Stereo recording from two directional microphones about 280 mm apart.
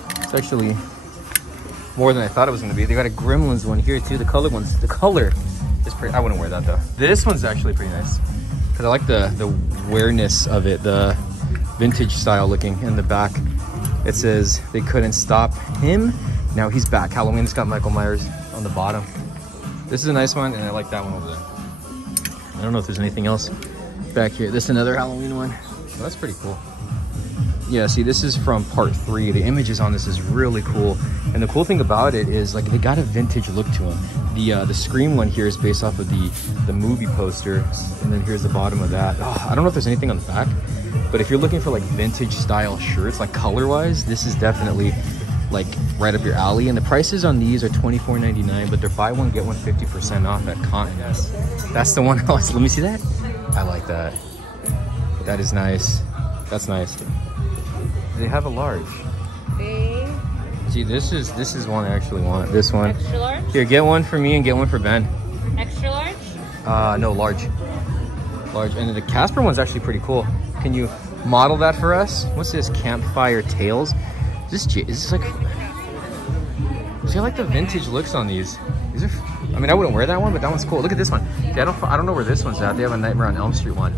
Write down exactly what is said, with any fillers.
It's actually more than I thought it was gonna be. They got a Gremlins one here too. The color ones, the color is pretty. I wouldn't wear that though. This one's actually pretty nice because I like the the wearness of it, the vintage style looking. In the back, it says they couldn't stop him. Now he's back. Halloween's got Michael Myers on the bottom. This is a nice one, and I like that one over there. I don't know if there's anything else back here. This is another Halloween one. Oh, that's pretty cool. Yeah, see, this is from part three. The images on this is really cool. And the cool thing about it is, like, they got a vintage look to them. The uh, the Scream one here is based off of the, the movie poster. And then here's the bottom of that. Oh, I don't know if there's anything on the back. But if you're looking for, like, vintage style shirts, like, color-wise, this is definitely, like, right up your alley. And the prices on these are twenty-four ninety-nine, but they're buy one, get one fifty percent off at Cotton. Yes. That's the one. Let me see that. I like that. That is nice. That's nice. They have a large. They... See, this is this is one I actually want. This one. Extra large? Here, get one for me and get one for Ben. Extra large? Uh, no, large. Large. And the Casper one's actually pretty cool. Can you model that for us? What's this? Campfire Tales. Is this, is this like... See, I like the vintage looks on these. These are... I mean, I wouldn't wear that one, but that one's cool. Look at this one. See, I don't, I don't know where this one's at. They have a Nightmare on Elm Street one.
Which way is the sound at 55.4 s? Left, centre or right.
Centre.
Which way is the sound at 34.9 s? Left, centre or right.
Centre.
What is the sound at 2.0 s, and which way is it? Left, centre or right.
Speech, centre.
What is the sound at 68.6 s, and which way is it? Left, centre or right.
Speech, centre.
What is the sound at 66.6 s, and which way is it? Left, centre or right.
Speech, centre.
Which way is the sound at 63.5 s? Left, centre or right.
Centre.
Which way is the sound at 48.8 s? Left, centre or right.
Centre.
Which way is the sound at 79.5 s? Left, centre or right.
Centre.